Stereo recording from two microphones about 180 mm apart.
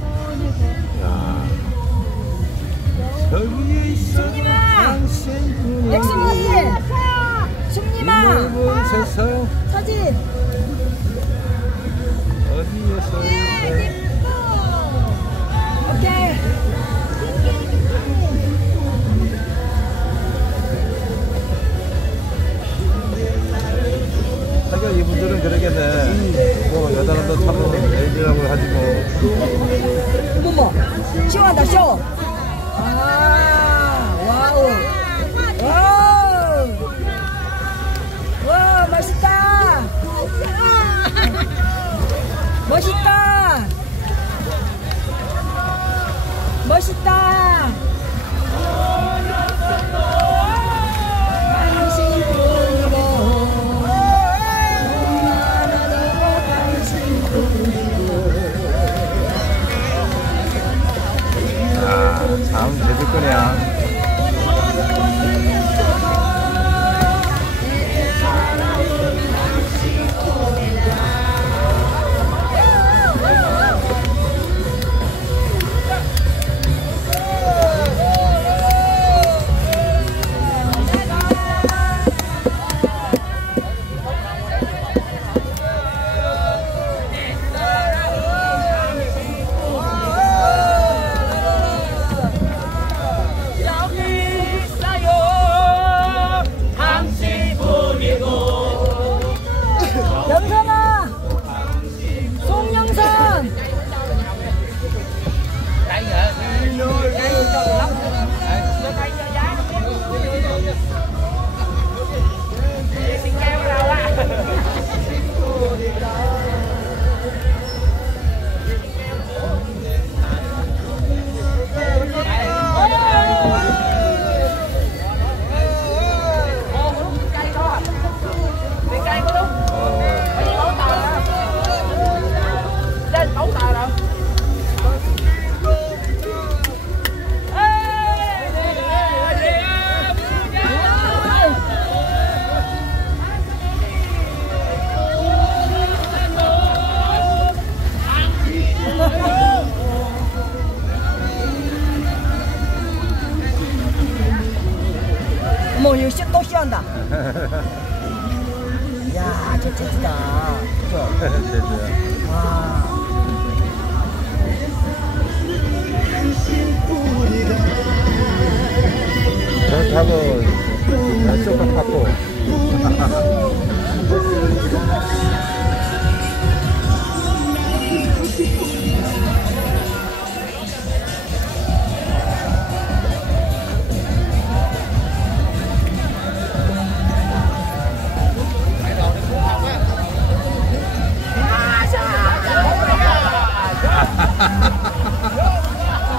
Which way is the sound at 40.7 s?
65° left (ahead or behind).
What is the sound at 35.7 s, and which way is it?
Cat, 55° left (ahead or behind).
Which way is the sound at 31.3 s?
55° left (ahead or behind).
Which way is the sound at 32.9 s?
55° left (ahead or behind).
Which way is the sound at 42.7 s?
60° left (ahead or behind).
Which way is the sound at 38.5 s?
55° left (ahead or behind).